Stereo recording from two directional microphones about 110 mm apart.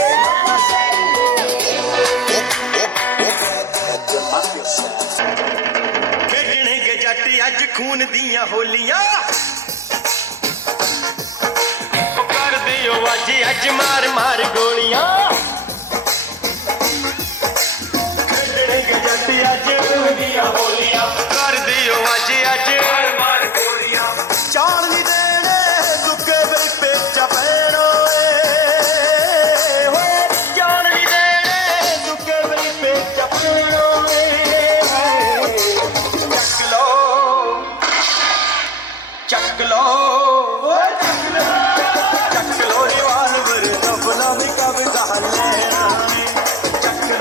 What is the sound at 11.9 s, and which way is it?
Music, 15° right (ahead or behind).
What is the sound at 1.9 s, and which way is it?
Music, centre (ahead or behind).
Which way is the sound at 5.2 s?
35° right (ahead or behind).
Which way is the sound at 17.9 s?
30° left (ahead or behind).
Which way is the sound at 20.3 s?
15° right (ahead or behind).